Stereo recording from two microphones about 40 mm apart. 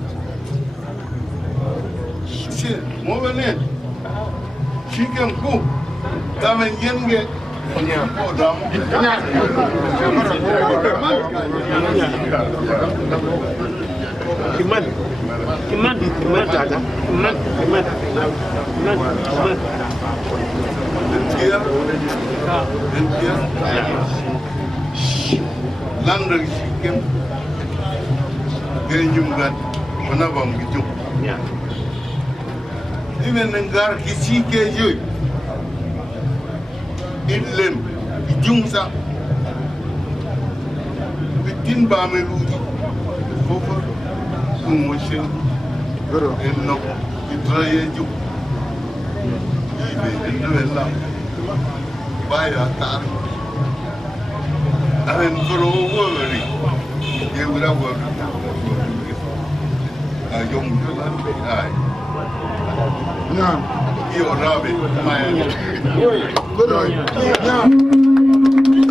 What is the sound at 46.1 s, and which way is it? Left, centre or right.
A man's voice, centre.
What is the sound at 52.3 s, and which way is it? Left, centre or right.
A man's voice, centre.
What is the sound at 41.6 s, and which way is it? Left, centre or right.
A man's voice, centre.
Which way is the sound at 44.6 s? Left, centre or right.
Centre.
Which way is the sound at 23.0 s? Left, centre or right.
Centre.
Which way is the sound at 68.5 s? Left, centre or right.
Centre.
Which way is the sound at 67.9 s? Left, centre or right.
Centre.